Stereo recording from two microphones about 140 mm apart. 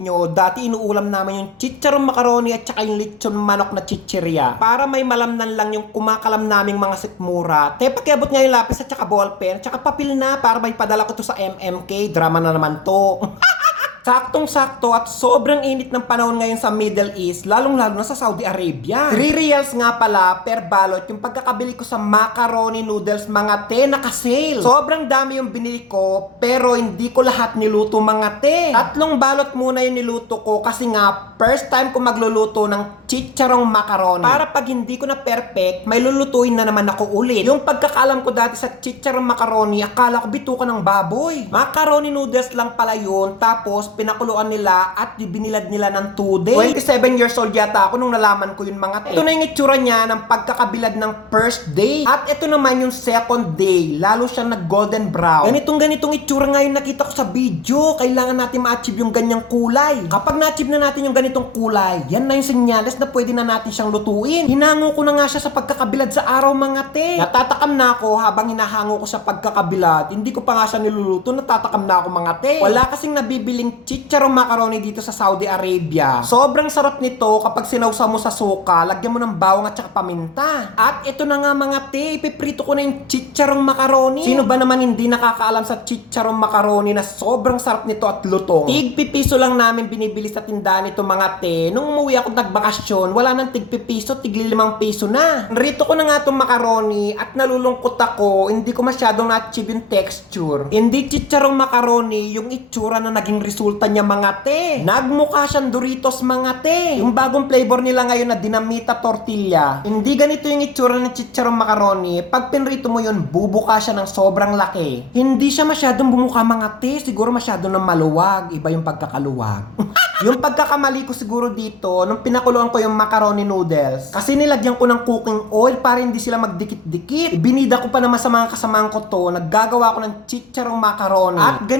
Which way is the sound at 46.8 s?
30° left (ahead or behind).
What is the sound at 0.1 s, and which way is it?
Speech, 50° left (ahead or behind).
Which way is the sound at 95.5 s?
30° left (ahead or behind).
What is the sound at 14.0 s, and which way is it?
Speech, 35° left (ahead or behind).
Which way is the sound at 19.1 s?
30° left (ahead or behind).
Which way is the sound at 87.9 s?
35° left (ahead or behind).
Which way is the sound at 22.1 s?
35° left (ahead or behind).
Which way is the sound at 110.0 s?
30° left (ahead or behind).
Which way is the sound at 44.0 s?
40° left (ahead or behind).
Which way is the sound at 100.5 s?
40° left (ahead or behind).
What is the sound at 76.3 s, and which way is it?
A woman's voice, 30° left (ahead or behind).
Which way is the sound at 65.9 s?
35° left (ahead or behind).